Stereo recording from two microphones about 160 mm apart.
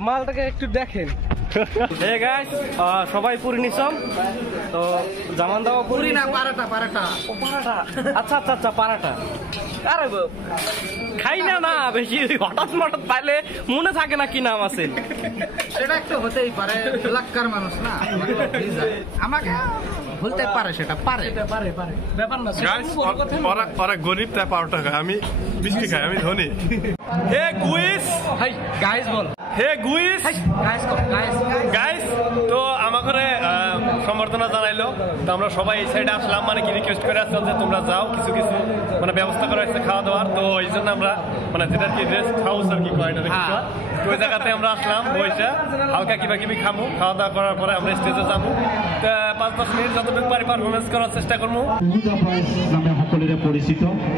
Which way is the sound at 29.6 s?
5° right (ahead or behind).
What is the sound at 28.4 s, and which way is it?
A man's voice, 25° left (ahead or behind).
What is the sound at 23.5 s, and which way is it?
Speech, 10° left (ahead or behind).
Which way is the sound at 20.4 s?
20° left (ahead or behind).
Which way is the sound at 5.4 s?
25° right (ahead or behind).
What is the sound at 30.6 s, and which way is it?
A man's voice, 20° left (ahead or behind).